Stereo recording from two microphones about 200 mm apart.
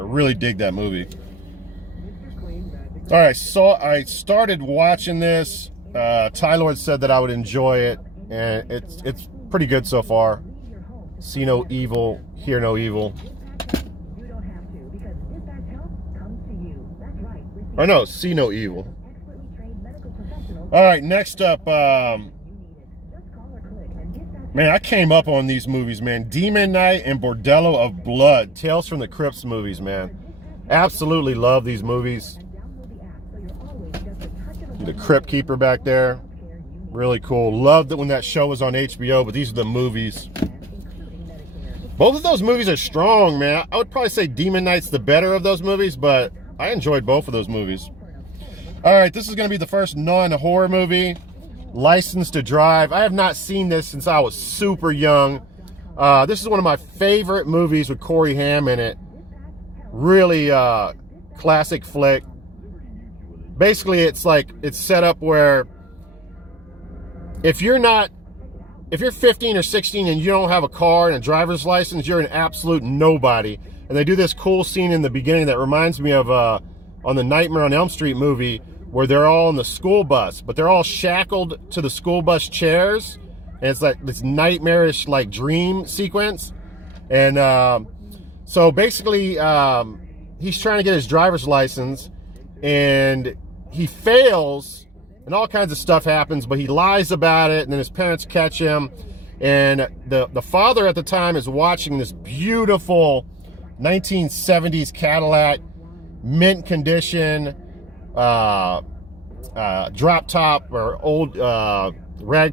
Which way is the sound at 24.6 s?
15° right (ahead or behind).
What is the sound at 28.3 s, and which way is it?
Speech, 20° right (ahead or behind).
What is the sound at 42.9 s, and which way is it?
Speech, 10° right (ahead or behind).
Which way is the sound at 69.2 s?
10° right (ahead or behind).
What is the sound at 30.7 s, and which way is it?
Speech, 10° right (ahead or behind).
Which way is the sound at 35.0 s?
20° right (ahead or behind).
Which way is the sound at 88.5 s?
10° right (ahead or behind).